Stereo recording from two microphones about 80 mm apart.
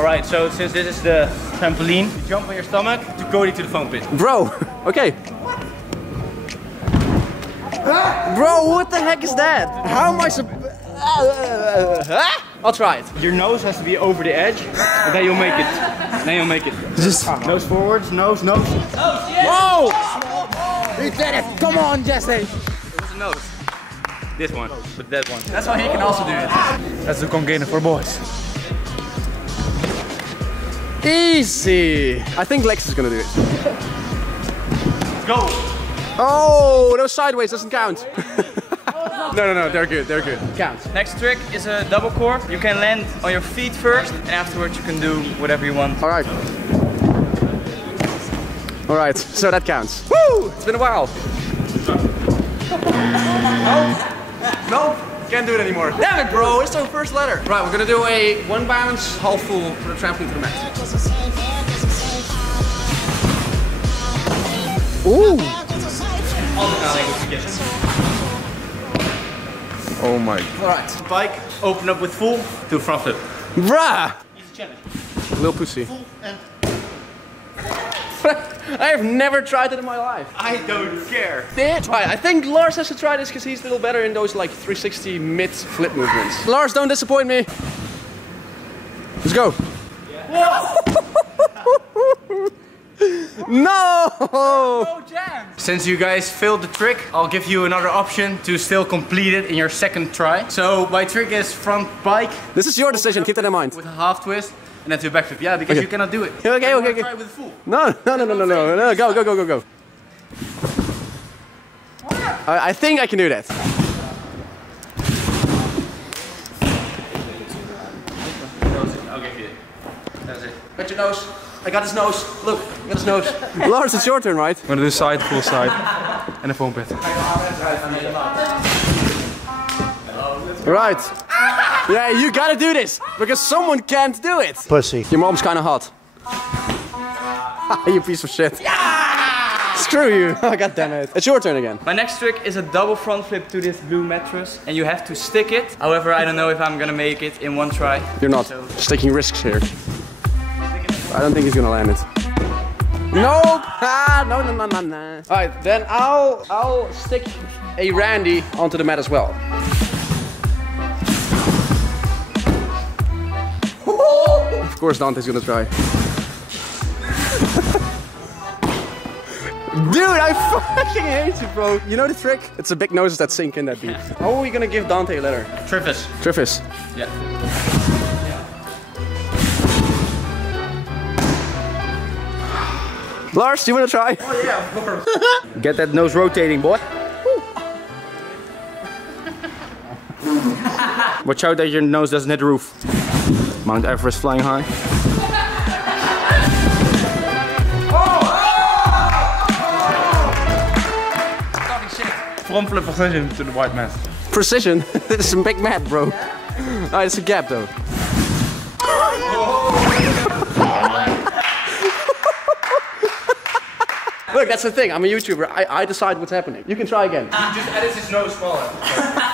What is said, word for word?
Alright, so since this is the trampoline, you jump on your stomach to Cody to the foam pit. Bro, okay. Bro, what the heck is that? How am I supposed... I'll try it. Your nose has to be over the edge, and then you'll make it. Then you'll make it. Just nose forwards, nose, nose. Oh, shit! Whoa! You did it! Come on, Jesse! It was a nose. This one, but that one. That's how he can also do it. Let's do Congainer for boys. Easy! I think Lex is gonna do it. Let's go! Oh, that was sideways, doesn't count. No, no, no, they're good, they're good. Counts. Next trick is a double core. You can land on your feet first, and afterwards you can do whatever you want. Alright. Alright, so that counts. Woo! It's been a while. No, no, can't do it anymore. Damn it, bro, it's our first letter. Right, we're gonna do a one bounce, half full for the trampoline to the mat. Ooh! Oh my. Alright. Bike, open up with full, do front flip. Bruh! Easy challenge. Little pussy. Full and... I have never tried it in my life. I don't care. Did try it. I think Lars has to try this because he's a little better in those like three sixty mid flip movements. Lars, don't disappoint me. Let's go. Yeah. No! No jam! Since you guys failed the trick, I'll give you another option to still complete it in your second try. So my trick is front bike. This is your decision, keep that in mind. With a half twist and then to a backflip. Yeah, because okay. You cannot do it. Okay, okay, okay. Try with full. No, no, no, no, no, no, no, go, go, go, go, go. I, I think I can do that. I'll give you it. That's it. Got your nose. I got his nose. Look, I got his nose. Lars, it's your turn, right? I'm gonna do side, full side, and a foam pit. Right. Yeah, you gotta do this because someone can't do it. Pussy. Your mom's kind of hot. You piece of shit. Yeah! Screw you. Oh, God damn it. It's your turn again. My next trick is a double front flip to this blue mattress, and you have to stick it. However, I don't know if I'm gonna make it in one try. You're not. So. Just taking risks here. I don't think he's gonna land it. Nope! Ah, no, no, no, no, no. Alright, then I'll I'll stick a Randy onto the mat as well. Of course Dante's gonna try. Dude, I fucking hate you, bro. You know the trick? It's the big noses that sink in that beat. How are we gonna give Dante a letter? Triffus. Triffus. Yeah. Lars, do you want to try? Oh yeah, of course. Get that nose rotating, boy. Watch out that your nose doesn't hit the roof. Mount Everest flying high. Oh! Shit. Front flip precision to the white mat. Precision? This is a big mat, bro. Yeah? Oh, it's a gap though. Look, that's the thing. I'm a YouTuber. I, I decide what's happening. You can try again. He just edits his nose smaller.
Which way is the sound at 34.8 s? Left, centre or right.
Centre.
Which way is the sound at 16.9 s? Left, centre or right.
Centre.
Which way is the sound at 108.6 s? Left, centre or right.
Centre.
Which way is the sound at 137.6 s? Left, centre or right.
Centre.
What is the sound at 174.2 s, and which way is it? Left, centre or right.
Speech, centre.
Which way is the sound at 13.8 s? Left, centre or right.
Left.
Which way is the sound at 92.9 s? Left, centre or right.
Centre.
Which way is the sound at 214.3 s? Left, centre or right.
Centre.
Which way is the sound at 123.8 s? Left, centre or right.
Left.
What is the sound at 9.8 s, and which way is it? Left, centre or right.
Speech, centre.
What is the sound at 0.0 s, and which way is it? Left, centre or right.
Speech, centre.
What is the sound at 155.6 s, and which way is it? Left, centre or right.
Speech, centre.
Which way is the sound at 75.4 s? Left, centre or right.
Centre.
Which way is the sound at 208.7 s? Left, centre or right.
Centre.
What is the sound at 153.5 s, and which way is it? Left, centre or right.
Music, centre.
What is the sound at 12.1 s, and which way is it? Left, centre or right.
A man's voice, centre.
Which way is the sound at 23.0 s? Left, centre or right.
Centre.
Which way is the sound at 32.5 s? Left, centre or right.
Left.